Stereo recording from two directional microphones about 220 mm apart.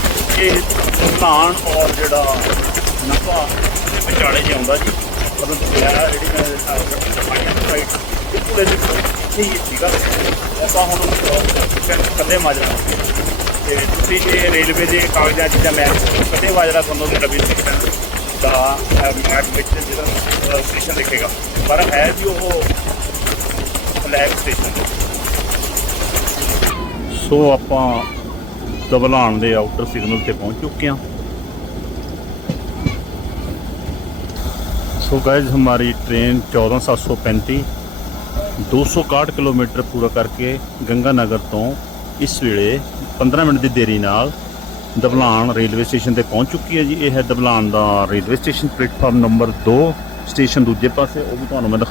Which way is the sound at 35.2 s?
15° left (ahead or behind).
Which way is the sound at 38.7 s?
20° left (ahead or behind).